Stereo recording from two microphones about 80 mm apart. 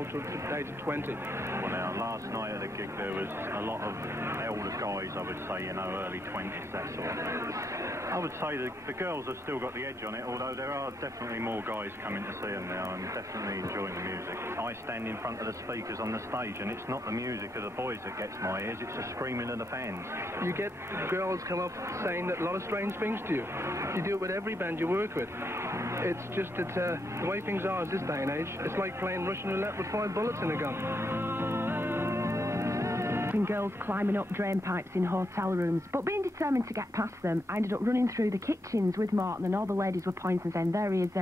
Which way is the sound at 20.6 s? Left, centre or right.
Right.